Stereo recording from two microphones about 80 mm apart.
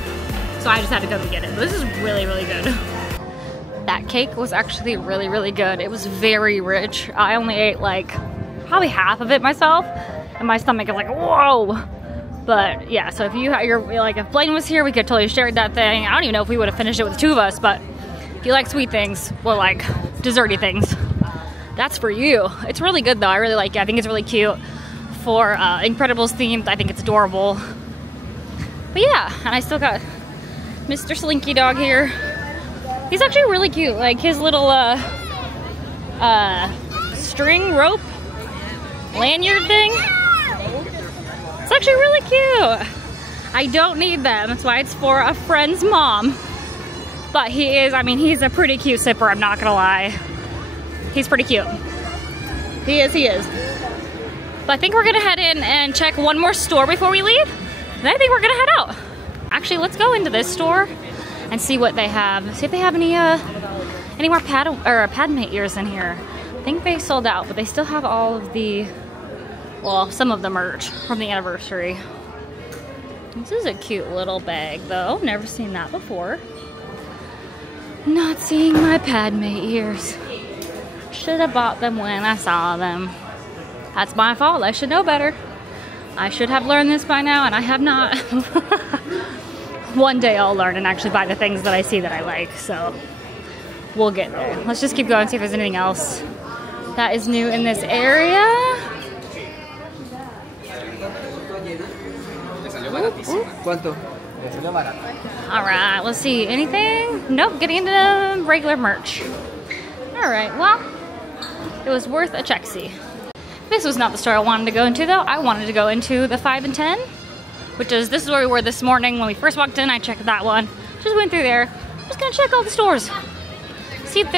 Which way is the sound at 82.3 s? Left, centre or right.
Centre.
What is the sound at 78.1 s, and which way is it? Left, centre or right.
A woman's voice, centre.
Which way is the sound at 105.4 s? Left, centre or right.
Centre.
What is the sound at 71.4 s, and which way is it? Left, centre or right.
A woman's voice, centre.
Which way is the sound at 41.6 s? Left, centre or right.
Centre.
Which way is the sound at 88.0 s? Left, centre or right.
Centre.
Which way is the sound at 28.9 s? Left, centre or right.
Centre.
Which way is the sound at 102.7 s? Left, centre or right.
Centre.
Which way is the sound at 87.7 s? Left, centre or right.
Centre.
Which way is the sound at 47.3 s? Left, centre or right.
Centre.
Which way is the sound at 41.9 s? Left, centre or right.
Centre.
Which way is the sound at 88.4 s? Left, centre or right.
Right.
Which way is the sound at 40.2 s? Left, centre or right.
Right.